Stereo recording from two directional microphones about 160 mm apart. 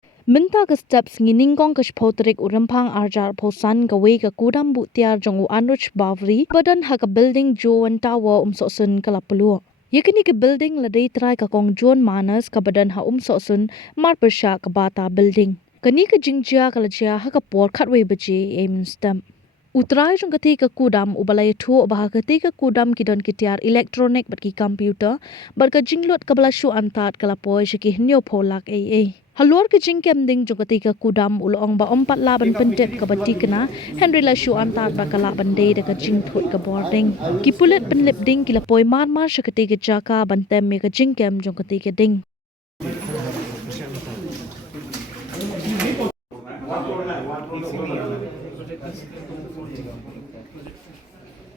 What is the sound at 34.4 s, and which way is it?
Speech, 30° left (ahead or behind).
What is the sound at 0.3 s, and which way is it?
Speech, 15° left (ahead or behind).